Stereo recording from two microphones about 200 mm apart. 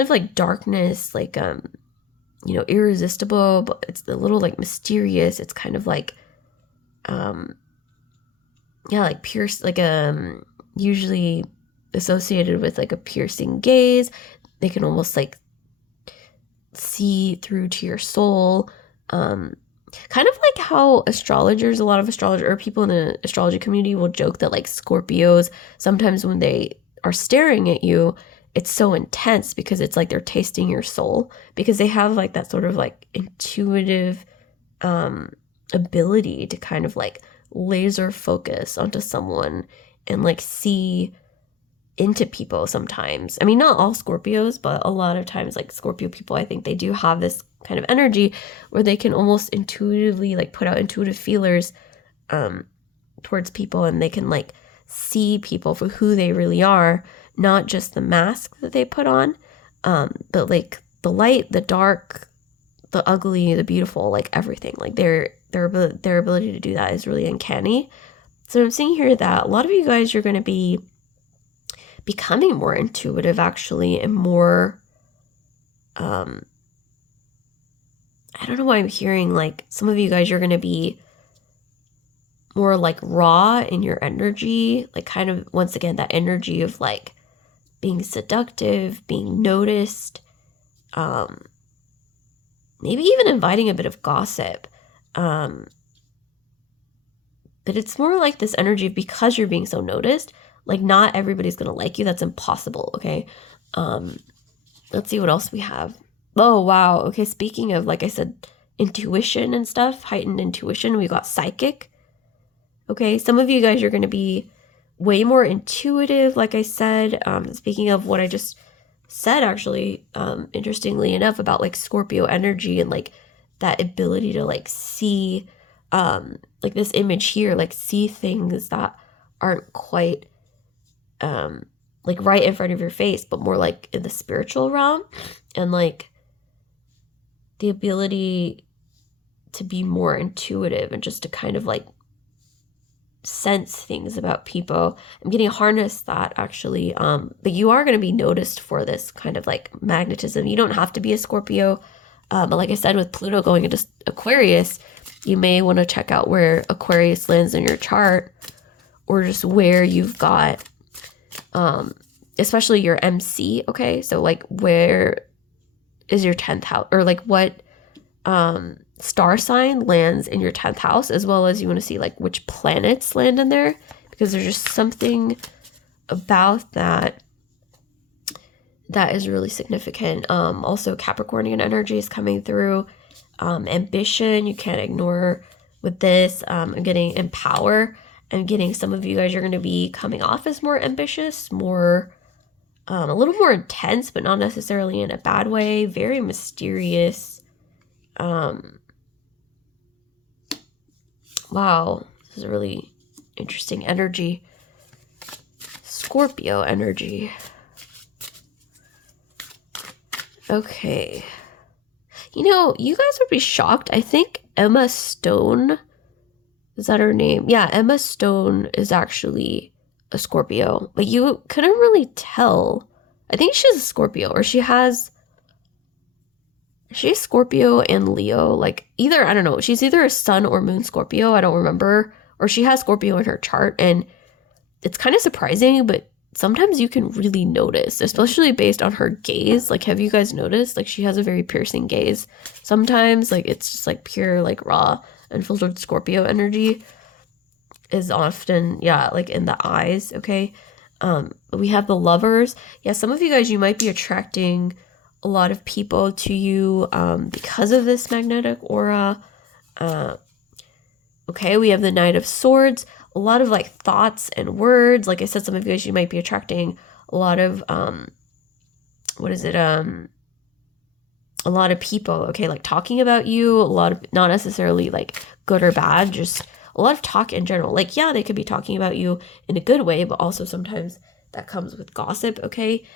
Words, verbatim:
of like darkness, like, um, you know, irresistible, but it's a little like mysterious. It's kind of like, um, yeah, like pierce, like, um, usually associated with like a piercing gaze. They can almost like see through to your soul. Um, kind of like how astrologers, a lot of astrologers or people in the astrology community will joke that like Scorpios, sometimes when they are staring at you, it's so intense because it's like they're tasting your soul, because they have like that sort of like intuitive um, ability to kind of like laser focus onto someone and like see into people sometimes. I mean, not all Scorpios, but a lot of times like Scorpio people, I think they do have this kind of energy where they can almost intuitively like put out intuitive feelers um, towards people, and they can like see people for who they really are, not just the mask that they put on, um, but like the light, the dark, the ugly, the beautiful, like everything. Like their their their ability to do that is really uncanny. So I'm seeing here that a lot of you guys, you're going to be becoming more intuitive actually, and more, um, I don't know why I'm hearing like some of you guys, you're going to be more like raw in your energy, like kind of, once again, that energy of like being seductive, being noticed, um, maybe even inviting a bit of gossip. Um, but it's more like this energy of, because you're being so noticed, like not everybody's going to like you. That's impossible. Okay. Um, let's see what else we have. Oh, wow. Okay. Speaking of, like I said, intuition and stuff, heightened intuition, we got psychic. Okay. Some of you guys are going to be way more intuitive. Like I said, um, speaking of what I just said, actually, um, interestingly enough, about like Scorpio energy and like that ability to like see, um, like this image here, like see things that aren't quite, um, like right in front of your face, but more like in the spiritual realm, and like the ability to be more intuitive and just to kind of like sense things about people. I'm getting harnessed that actually, um, but you are going to be noticed for this kind of like magnetism. You don't have to be a Scorpio, uh, but like I said, with Pluto going into Aquarius, you may want to check out where Aquarius lands in your chart, or just where you've got, um, especially your M C. Okay, so like where is your tenth house, or like what um star sign lands in your tenth house, as well as you want to see like which planets land in there, because there's just something about that that is really significant. Um also Capricornian energy is coming through. Um ambition, you can't ignore with this. um I'm getting empower. I'm getting some of you guys are going to be coming off as more ambitious, more um a little more intense, but not necessarily in a bad way. Very mysterious. um Wow, this is a really interesting energy. Scorpio energy. Okay. You know, you guys would be shocked. I think Emma Stone, is that her name? Yeah, Emma Stone is actually a Scorpio, but you couldn't really tell. I think she's a Scorpio, or she has... She's Scorpio and Leo, like either, I don't know, she's either a sun or moon Scorpio, I don't remember, or she has Scorpio in her chart, and it's kind of surprising, but sometimes you can really notice, especially based on her gaze. Like, have you guys noticed, like she has a very piercing gaze sometimes, like it's just like pure, like raw, unfiltered Scorpio energy is often, yeah, like in the eyes. Okay, um, we have the Lovers. Yeah, some of you guys, you might be attracting a lot of people to you um, because of this magnetic aura. Uh, okay, we have the Knight of Swords. A lot of like thoughts and words. Like I said, some of you guys, you might be attracting a lot of, um, what is it? Um, a lot of people, okay, like talking about you. A lot of, not necessarily like good or bad, just a lot of talk in general. Like, yeah, they could be talking about you in a good way, but also sometimes that comes with gossip, okay?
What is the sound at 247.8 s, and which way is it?
A woman's voice, 40° left (ahead or behind).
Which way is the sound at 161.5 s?
45° left (ahead or behind).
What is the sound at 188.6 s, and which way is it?
Speech, 35° left (ahead or behind).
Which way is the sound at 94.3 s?
35° left (ahead or behind).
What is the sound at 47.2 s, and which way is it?
Speech, 35° left (ahead or behind).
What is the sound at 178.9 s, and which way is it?
Speech, 40° left (ahead or behind).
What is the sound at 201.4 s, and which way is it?
Speech, 30° left (ahead or behind).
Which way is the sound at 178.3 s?
45° left (ahead or behind).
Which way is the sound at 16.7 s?
45° left (ahead or behind).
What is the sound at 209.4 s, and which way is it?
Camera, 10° left (ahead or behind).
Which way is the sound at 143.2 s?
30° left (ahead or behind).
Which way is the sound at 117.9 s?
40° left (ahead or behind).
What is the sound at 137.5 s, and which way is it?
Speech, 25° left (ahead or behind).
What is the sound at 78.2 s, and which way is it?
Speech, 35° left (ahead or behind).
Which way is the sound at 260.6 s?
35° left (ahead or behind).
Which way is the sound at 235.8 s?
45° left (ahead or behind).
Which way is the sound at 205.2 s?
5° left (ahead or behind).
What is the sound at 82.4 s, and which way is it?
Speech, 30° left (ahead or behind).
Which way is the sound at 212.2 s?
45° left (ahead or behind).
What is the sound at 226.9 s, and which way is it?
Speech, 45° left (ahead or behind).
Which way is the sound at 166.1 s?
40° left (ahead or behind).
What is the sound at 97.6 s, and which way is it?
Speech, 35° left (ahead or behind).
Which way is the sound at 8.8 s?
40° left (ahead or behind).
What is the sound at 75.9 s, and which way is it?
Speech, 35° left (ahead or behind).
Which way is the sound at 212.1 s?
40° left (ahead or behind).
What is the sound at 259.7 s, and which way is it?
Speech, 40° left (ahead or behind).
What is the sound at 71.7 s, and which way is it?
Speech, 35° left (ahead or behind).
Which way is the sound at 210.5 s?
40° left (ahead or behind).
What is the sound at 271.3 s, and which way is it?
Speech, 40° left (ahead or behind).